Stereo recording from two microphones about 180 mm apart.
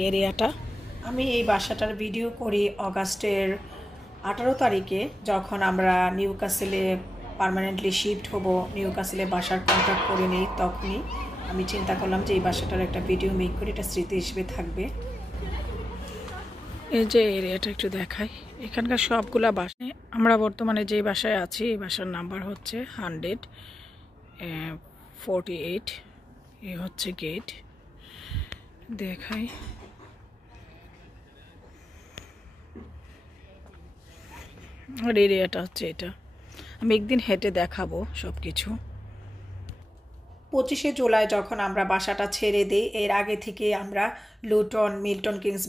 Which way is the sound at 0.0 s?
Centre (ahead or behind).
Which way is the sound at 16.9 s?
Centre (ahead or behind).